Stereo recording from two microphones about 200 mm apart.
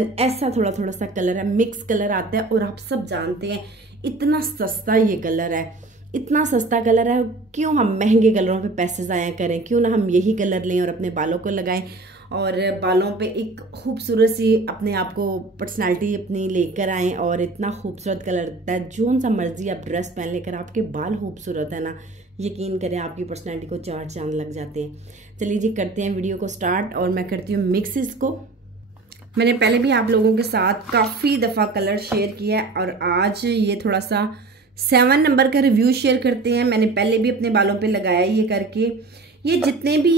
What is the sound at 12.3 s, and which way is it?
Speech, 55° right (ahead or behind).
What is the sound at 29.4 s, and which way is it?
A woman's voice, 55° right (ahead or behind).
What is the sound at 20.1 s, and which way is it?
Speech, 35° right (ahead or behind).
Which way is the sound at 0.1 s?
30° right (ahead or behind).